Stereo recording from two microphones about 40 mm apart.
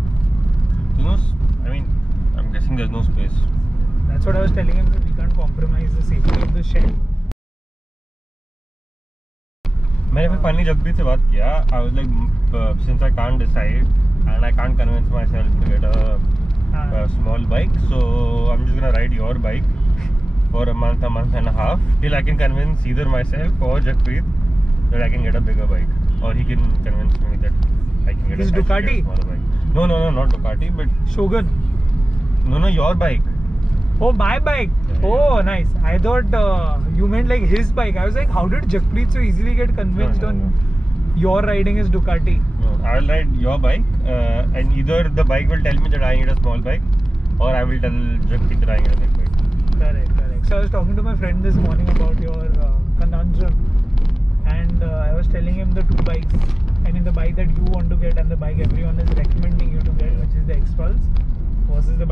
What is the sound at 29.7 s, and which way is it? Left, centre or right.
Speech, left.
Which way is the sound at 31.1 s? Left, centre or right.
Centre.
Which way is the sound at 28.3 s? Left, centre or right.
Centre.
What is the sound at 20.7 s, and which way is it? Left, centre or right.
Speech, left.